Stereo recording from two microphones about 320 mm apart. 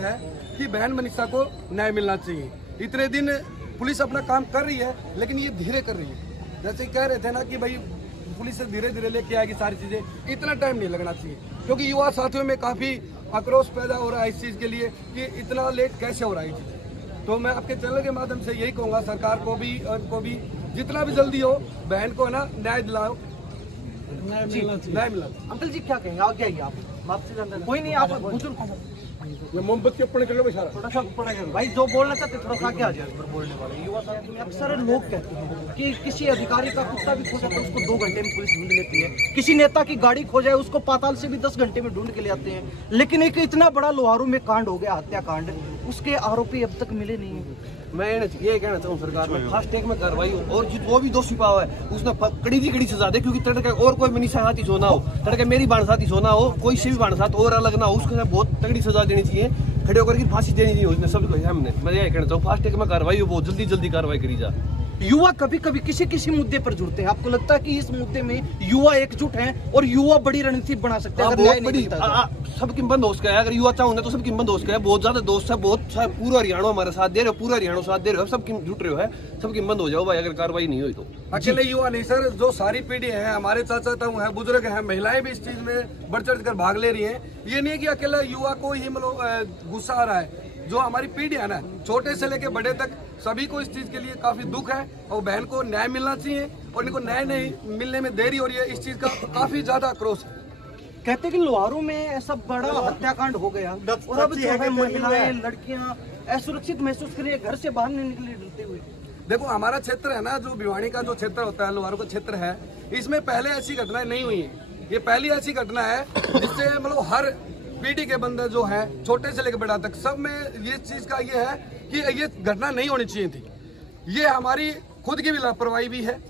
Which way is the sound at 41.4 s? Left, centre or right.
Centre.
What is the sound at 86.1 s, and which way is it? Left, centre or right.
A man's voice, centre.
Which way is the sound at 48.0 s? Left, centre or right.
Centre.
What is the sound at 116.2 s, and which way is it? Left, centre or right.
Speech, centre.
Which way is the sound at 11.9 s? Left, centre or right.
Centre.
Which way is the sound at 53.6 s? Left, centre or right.
Centre.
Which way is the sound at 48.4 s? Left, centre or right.
Centre.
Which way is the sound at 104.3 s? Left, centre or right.
Centre.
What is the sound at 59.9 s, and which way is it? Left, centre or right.
Speech, centre.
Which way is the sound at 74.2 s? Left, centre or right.
Centre.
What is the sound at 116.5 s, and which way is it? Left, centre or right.
A man's voice, centre.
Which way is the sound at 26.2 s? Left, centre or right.
Centre.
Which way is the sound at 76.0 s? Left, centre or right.
Centre.